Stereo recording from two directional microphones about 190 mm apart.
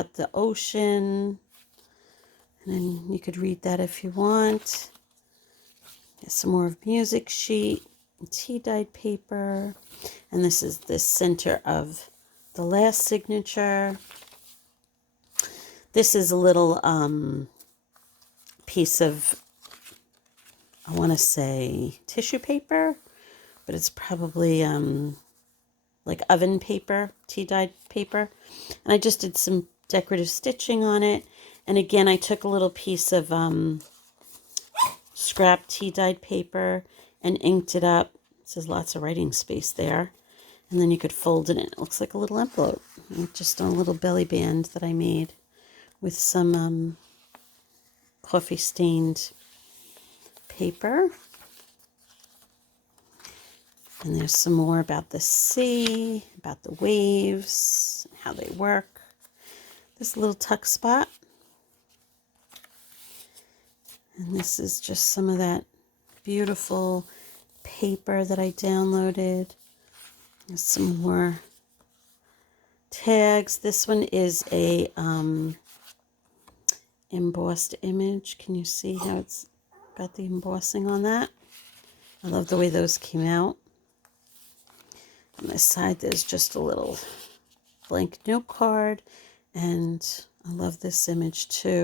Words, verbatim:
the ocean. And then you could read that if you want. There's some more of music sheet, tea dyed paper. And this is the center of the last signature. This is a little um, piece of, I want to say tissue paper, but it's probably um, like oven paper, tea dyed paper. And I just did some decorative stitching on it. And again, I took a little piece of um, scrap tea dyed paper and inked it up. This is lots of writing space there. And then you could fold it in. It looks like a little envelope. Just on a little belly band that I made with some um, coffee stained paper. And there's some more about the sea, about the waves, how they work. This little tuck spot. And this is just some of that beautiful paper that I downloaded. There's some more tags. This one is a um, embossed image. Can you see how it's got the embossing on that? I love the way those came out. On this side, there's just a little blank note card. And I love this image too.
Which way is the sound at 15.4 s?
40° left (ahead or behind).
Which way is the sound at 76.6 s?
35° left (ahead or behind).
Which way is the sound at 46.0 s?
40° left (ahead or behind).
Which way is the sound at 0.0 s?
40° left (ahead or behind).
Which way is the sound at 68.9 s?
40° left (ahead or behind).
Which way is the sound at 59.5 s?
40° left (ahead or behind).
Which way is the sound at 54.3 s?
40° left (ahead or behind).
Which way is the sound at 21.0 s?
40° left (ahead or behind).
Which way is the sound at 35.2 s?
35° left (ahead or behind).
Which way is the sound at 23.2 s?
40° left (ahead or behind).